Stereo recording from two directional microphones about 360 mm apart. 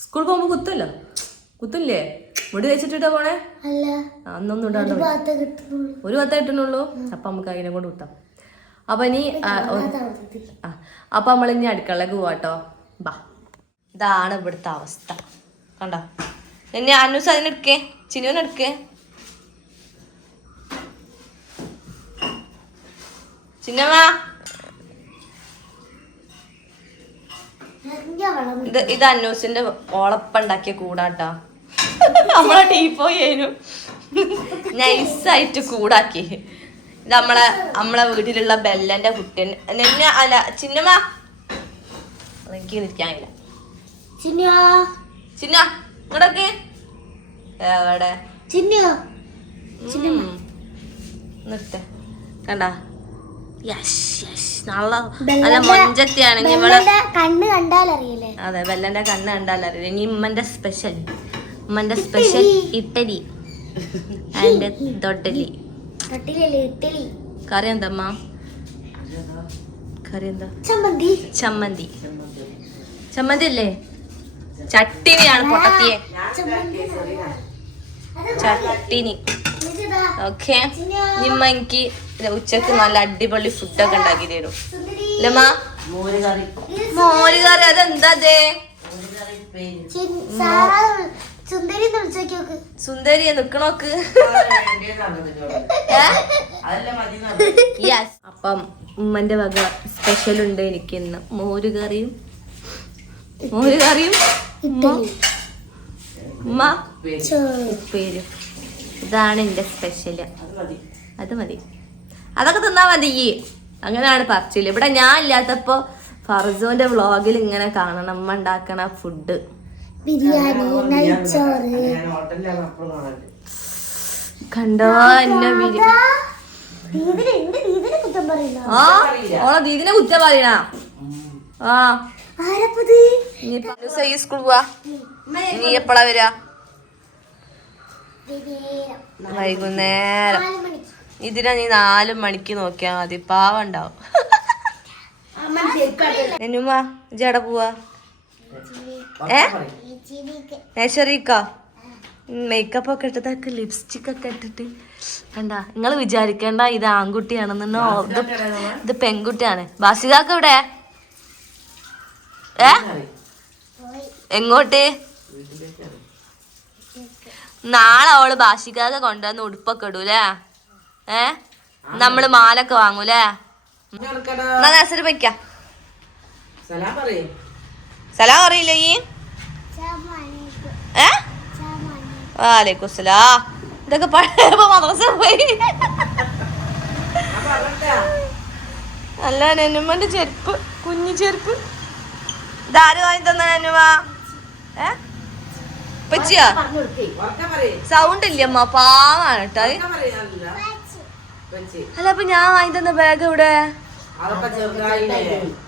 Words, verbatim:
School പോകുമ്പോ കുത്തല്ലോ, കുത്തില്ലേ? മുടി വെച്ചിട്ടാ പോണേ? അന്നൊന്നും ഇടാണ്ട് ഒരു പത്തേ കിട്ടണുള്ളൂ. അപ്പൊ നമുക്ക് അതിനെ കൊണ്ട് കുത്താം. അപ്പൊ ഇനി അപ്പൊ നമ്മൾ ഇനി അടുക്കളക്ക് പോവാട്ടോ. ബാ, ഇതാണ് ഇവിടുത്തെ അവസ്ഥ. കണ്ടോ? എന്നെ അനൂസ് അതിനെടുക്കേ, ചിനുവിനെടുക്കേ. ചിന്നമ്മ, ഇത് ഇത് അന്നൂസിന്റെ ഓളപ്പുണ്ടാക്കിയ കൂടാട്ടാ. നമ്മളെ ടീപ്പോയിനു നൈസായിട്ട് കൂടാക്കി. ഇത് നമ്മളെ നമ്മളെ വീട്ടിലുള്ള ബെല്ലന്റെ കുട്ടൻ. എന്നെ അല്ല ചിന്നമ്മ, എനിക്ക് നിൽക്കാനില്ല. ചിന്ന ചിന്ന ഇങ്ങോട്ടൊക്കെ എവിടെ നിർത്ത കണ്ട. നല്ല നല്ല മൊഞ്ചത്തിയാണെങ്കിൽ കണ്ണ് കണ്ടാലറിയില്ലേ? അതെ, ബെല്ലന്റെ കണ്ണ് കണ്ടാലറിയില്ല. ഇനി ഉമ്മന്റെ സ്പെഷ്യൽ ഉമ്മന്റെ സ്പെഷ്യൽ ഇഡ്ഡലി ആൻഡ് തൊട്ടലി. കറി എന്തമ്മ? കറി എന്താ? ചമ്മന്തി. ചമ്മന്തി ചമ്മന്തി അല്ലേ? ചട്ടിനിയാണ് പൊട്ടത്തിയെ, ചട്ടിനി. ഓക്കെ, നിമ്മ എനിക്ക് ഉച്ചക്ക് നല്ല അടിപൊളി ഫുഡൊക്കെ ഉണ്ടാക്കി തരും അല്ലമ്മ? മോര് കറി. അതെന്താ? സുന്ദരിയെ നിക്കണോക്ക്. യെസ്. അപ്പം ഉമ്മന്റെ വക സ്പെഷ്യൽ ഉണ്ട് എനിക്ക് ഇന്ന്. മോര് കറിയും മോര് കറിയും ഉമ്മ ഉപ്പേരും. ഇതാണ് എന്റെ സ്പെഷ്യല്. അത് മതി, അതൊക്കെ തിന്നാ മതി. അങ്ങനെയാണ് പറച്ചില്. ഇവിടെ ഞാൻ ഇല്ലാത്തപ്പോ ഫർസോന്റെ വ്ളോഗിൽ ഇങ്ങനെ കാണണം അമ്മ ഉണ്ടാക്കണ ഫുഡ്. ബിരിയാണി, നെയ്ച്ചോറ്. കണ്ടോ എന്നെ ആ ഓളെ ദീദിനെ കുറ്റം പറയണ. ആ ഈ സ്കൂൾ പോവാ. നീ എപ്പോഴാ വരാ? വൈകുന്നേരം. ഇതിനെ നീ നാലു മണിക്ക് നോക്കിയാ മതി, പാവുണ്ടാവും. എന്നുമ്മ ജട പോവാ? ഏ നേഴ്സറിക്കാ? മേക്കപ്പ് ഒക്കെ ഇട്ടതൊക്കെ ലിപ്സ്റ്റിക് ഒക്കെ ഇട്ടിട്ട് കണ്ടാ. നിങ്ങൾ വിചാരിക്കേണ്ട ഇത് ആൺകുട്ടിയാണെന്നോ, ഇത് ഇത് പെൺകുട്ടിയാണ്. ബാസികാക്ക് ഇവിടെ ഏ എങ്ങോട്ട്? നാളെ അവള് ബാഷികാക്ക് കൊണ്ടുവന്ന് ഉടുപ്പൊക്കെ ഇടൂലേ? ഏ നമ്മള് മാലൊക്കെ വാങ്ങൂലേ? നഴ്സറി പോയിക്കാ. സലാം അറിയില്ല ഈ? ഏ വാലേക്കും സലാം. ഇതൊക്കെ പഴയപ്പോ മദ്രസ പോയി. അല്ല നെന്നുമ്മന്റെ ചെരുപ്പ്, കുഞ്ഞു ചെരുപ്പ്. ഇതാര് വാങ്ങി തന്ന നെന്നുമ? ഏ പച്ചിയാ? സൗണ്ട് ഇല്ല അമ്മ, പാവാണ് കേട്ടോ. അല്ല അപ്പൊ ഞാൻ വാങ്ങി തന്ന ബാഗ് ഇവിടെ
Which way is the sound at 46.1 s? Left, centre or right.
Centre.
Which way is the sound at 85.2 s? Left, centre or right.
Centre.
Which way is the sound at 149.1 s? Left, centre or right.
Centre.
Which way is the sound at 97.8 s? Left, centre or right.
Centre.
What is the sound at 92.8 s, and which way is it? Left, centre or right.
Speech, centre.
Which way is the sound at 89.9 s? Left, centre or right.
Centre.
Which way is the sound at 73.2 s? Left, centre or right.
Centre.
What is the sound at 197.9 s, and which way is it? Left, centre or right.
Speech, centre.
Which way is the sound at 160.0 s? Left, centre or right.
Centre.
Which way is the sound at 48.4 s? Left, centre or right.
Right.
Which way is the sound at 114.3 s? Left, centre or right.
Centre.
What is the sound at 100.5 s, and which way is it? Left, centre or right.
Speech, centre.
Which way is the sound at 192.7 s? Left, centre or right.
Centre.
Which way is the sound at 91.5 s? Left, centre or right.
Centre.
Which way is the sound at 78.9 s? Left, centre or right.
Centre.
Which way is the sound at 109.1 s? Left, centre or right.
Centre.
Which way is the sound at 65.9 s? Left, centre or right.
Centre.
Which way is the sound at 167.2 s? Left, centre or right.
Centre.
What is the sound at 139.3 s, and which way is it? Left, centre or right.
Speech, centre.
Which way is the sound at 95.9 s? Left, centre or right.
Centre.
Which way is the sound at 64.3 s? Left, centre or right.
Centre.